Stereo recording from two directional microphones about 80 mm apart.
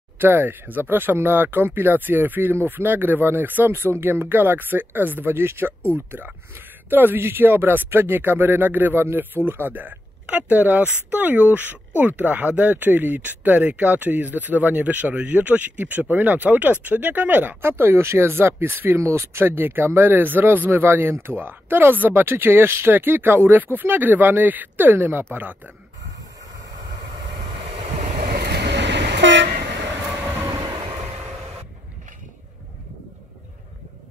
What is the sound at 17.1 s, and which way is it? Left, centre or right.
Speech, centre.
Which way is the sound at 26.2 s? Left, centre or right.
Right.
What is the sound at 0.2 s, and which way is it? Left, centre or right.
Speech, right.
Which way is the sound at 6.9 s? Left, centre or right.
Right.